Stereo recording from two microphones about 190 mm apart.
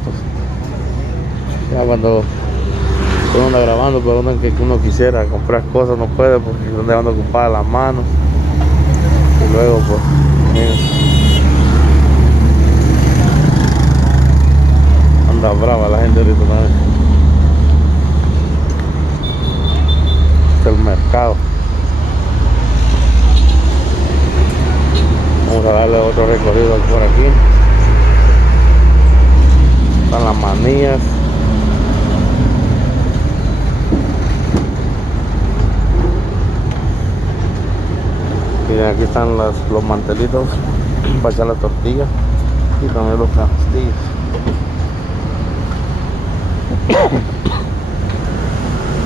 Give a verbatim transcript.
Ya cuando uno anda grabando, pero uno que uno quisiera comprar cosas no puede porque donde van a ocupar las manos. Y luego pues mira, anda brava la gente ahorita también. Este es el mercado. Vamos a darle otro recorrido por aquí. Están las manías. Y aquí están las, los mantelitos para echar las tortillas y también los castillos.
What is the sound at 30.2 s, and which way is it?
Vehicle, 15° left (ahead or behind).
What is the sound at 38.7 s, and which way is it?
Speech, 15° left (ahead or behind).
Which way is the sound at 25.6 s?
25° left (ahead or behind).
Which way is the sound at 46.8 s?
25° left (ahead or behind).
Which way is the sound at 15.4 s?
20° left (ahead or behind).